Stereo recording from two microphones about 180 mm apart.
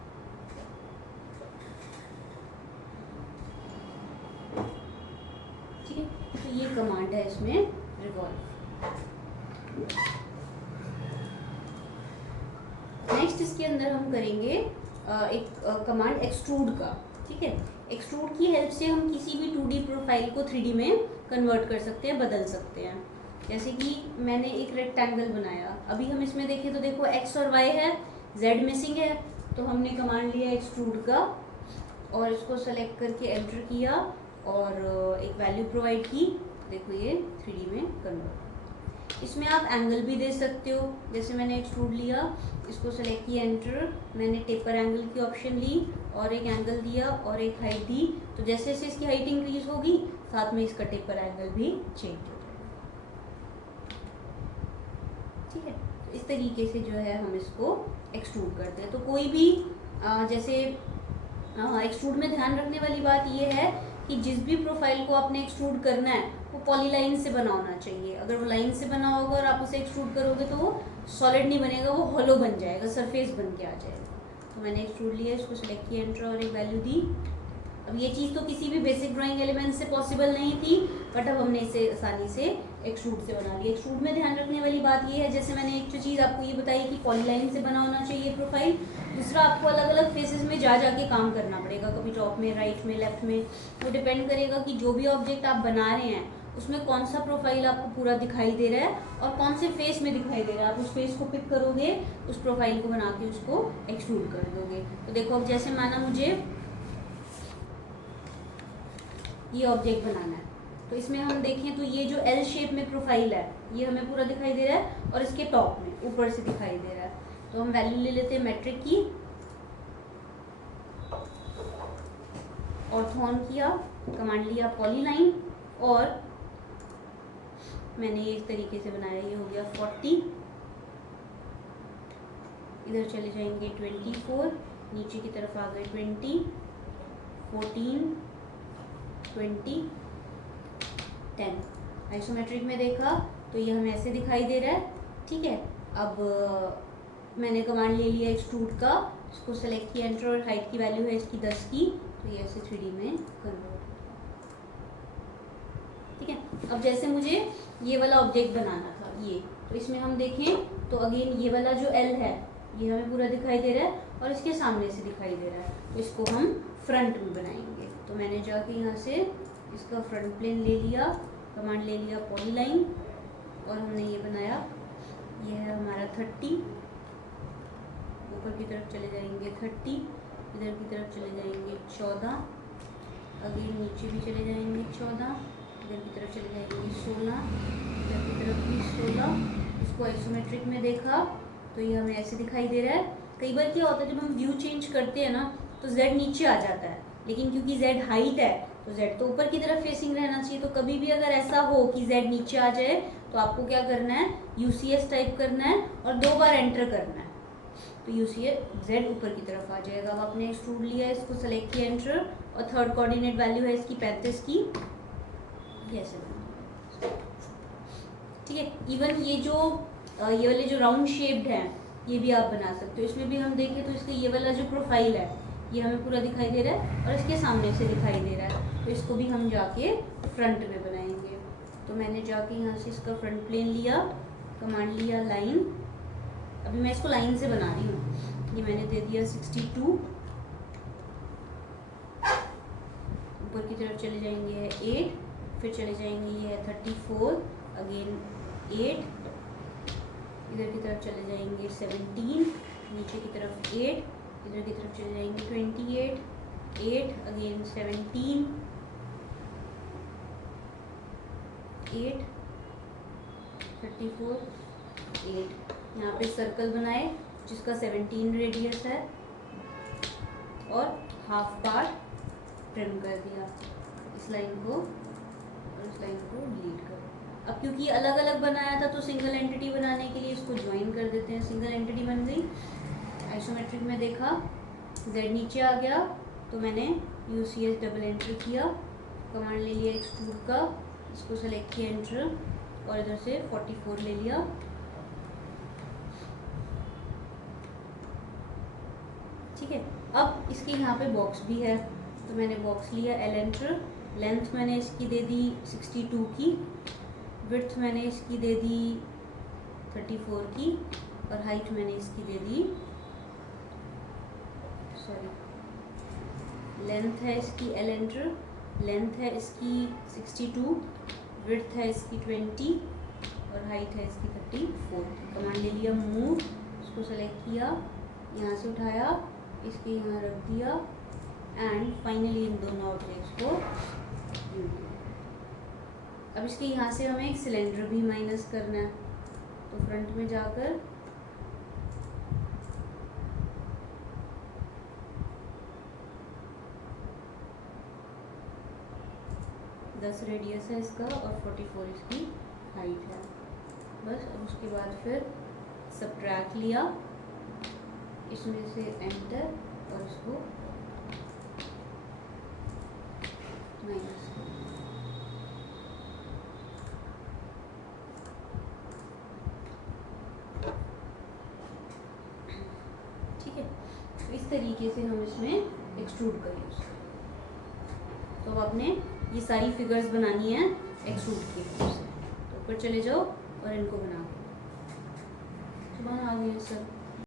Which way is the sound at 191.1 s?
70° left (ahead or behind).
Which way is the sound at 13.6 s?
70° left (ahead or behind).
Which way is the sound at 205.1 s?
70° left (ahead or behind).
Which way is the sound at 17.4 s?
70° left (ahead or behind).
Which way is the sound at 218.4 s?
65° left (ahead or behind).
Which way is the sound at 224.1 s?
65° left (ahead or behind).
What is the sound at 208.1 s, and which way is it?
A woman's voice, 70° left (ahead or behind).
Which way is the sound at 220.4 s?
65° left (ahead or behind).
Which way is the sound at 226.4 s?
65° left (ahead or behind).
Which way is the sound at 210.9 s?
70° left (ahead or behind).